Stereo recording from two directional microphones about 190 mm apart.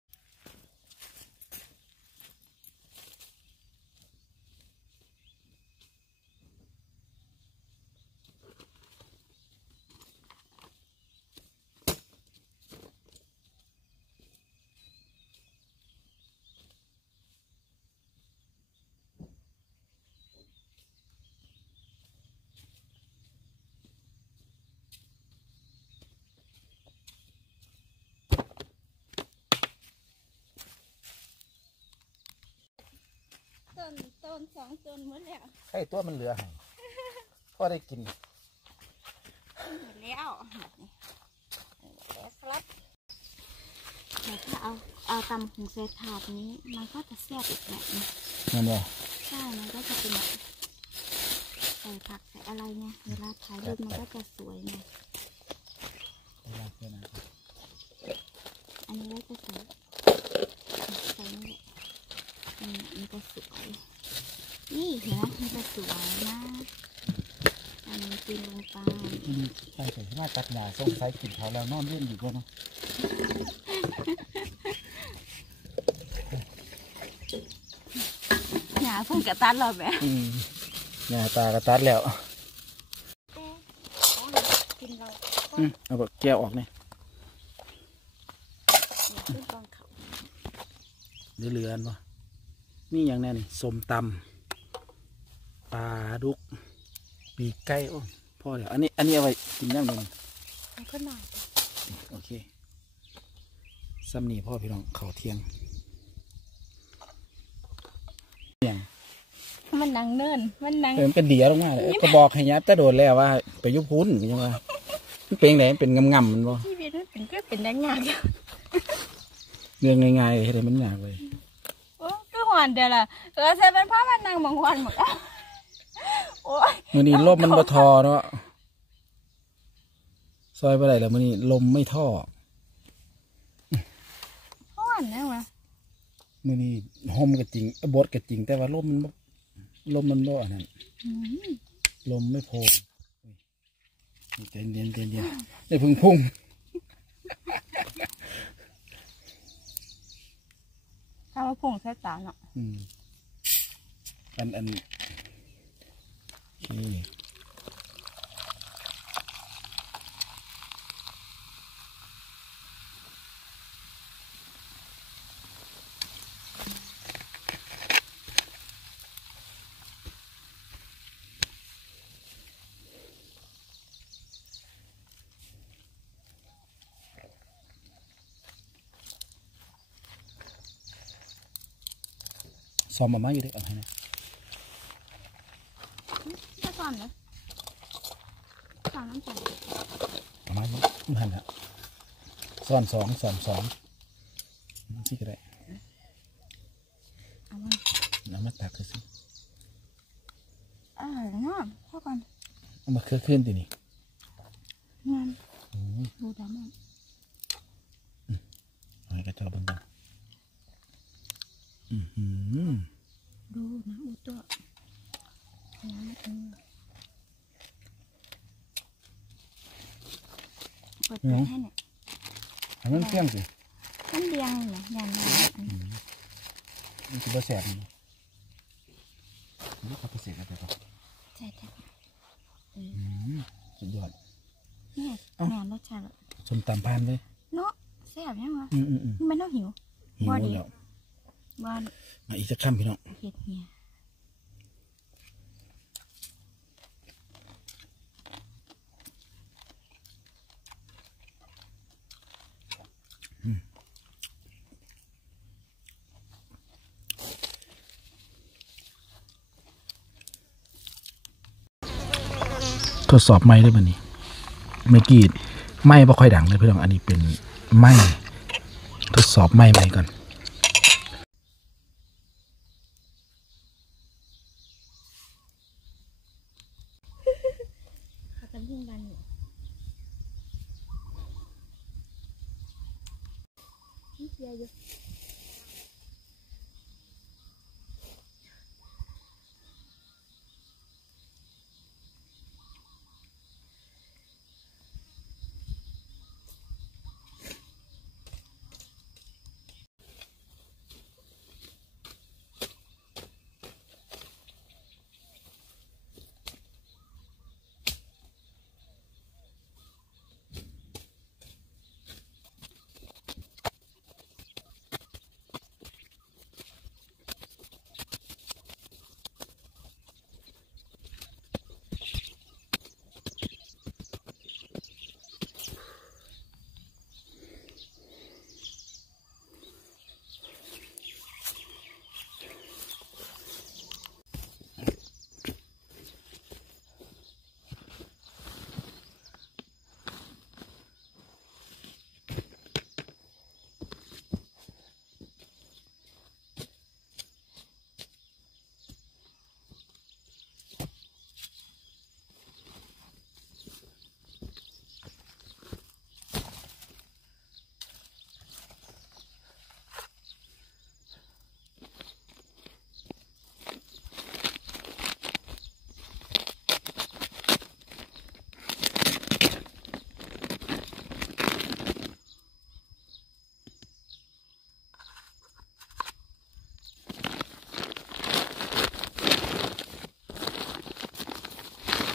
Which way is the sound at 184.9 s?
30° right (ahead or behind).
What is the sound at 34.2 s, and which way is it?
A woman's voice, 15° right (ahead or behind).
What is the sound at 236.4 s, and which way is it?
Speech, 40° right (ahead or behind).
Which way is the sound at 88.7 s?
50° right (ahead or behind).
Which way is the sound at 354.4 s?
5° right (ahead or behind).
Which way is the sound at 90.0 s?
Centre (ahead or behind).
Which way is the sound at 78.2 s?
45° right (ahead or behind).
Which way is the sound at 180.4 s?
50° right (ahead or behind).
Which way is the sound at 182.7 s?
50° right (ahead or behind).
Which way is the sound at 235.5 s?
10° left (ahead or behind).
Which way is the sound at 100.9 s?
10° right (ahead or behind).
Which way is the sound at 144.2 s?
50° right (ahead or behind).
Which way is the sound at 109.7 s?
20° left (ahead or behind).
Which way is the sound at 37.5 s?
20° left (ahead or behind).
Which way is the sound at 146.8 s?
50° right (ahead or behind).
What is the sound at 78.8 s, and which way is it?
Sizzle, centre (ahead or behind).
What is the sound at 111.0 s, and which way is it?
Speech, 40° right (ahead or behind).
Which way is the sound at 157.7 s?
5° right (ahead or behind).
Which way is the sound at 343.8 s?
5° right (ahead or behind).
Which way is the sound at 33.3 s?
45° left (ahead or behind).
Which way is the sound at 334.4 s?
30° left (ahead or behind).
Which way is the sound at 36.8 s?
5° right (ahead or behind).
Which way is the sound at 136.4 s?
50° right (ahead or behind).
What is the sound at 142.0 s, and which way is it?
Speech, 40° right (ahead or behind).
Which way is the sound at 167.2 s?
50° right (ahead or behind).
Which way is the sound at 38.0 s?
5° right (ahead or behind).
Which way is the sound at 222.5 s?
40° right (ahead or behind).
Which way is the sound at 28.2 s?
25° right (ahead or behind).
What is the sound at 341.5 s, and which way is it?
Walk, 35° left (ahead or behind).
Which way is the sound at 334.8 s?
50° left (ahead or behind).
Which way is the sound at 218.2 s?
45° right (ahead or behind).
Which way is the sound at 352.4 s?
35° right (ahead or behind).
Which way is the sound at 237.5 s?
10° left (ahead or behind).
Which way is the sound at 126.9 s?
30° right (ahead or behind).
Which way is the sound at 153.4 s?
45° right (ahead or behind).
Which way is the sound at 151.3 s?
10° left (ahead or behind).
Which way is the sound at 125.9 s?
15° left (ahead or behind).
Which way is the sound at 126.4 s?
15° left (ahead or behind).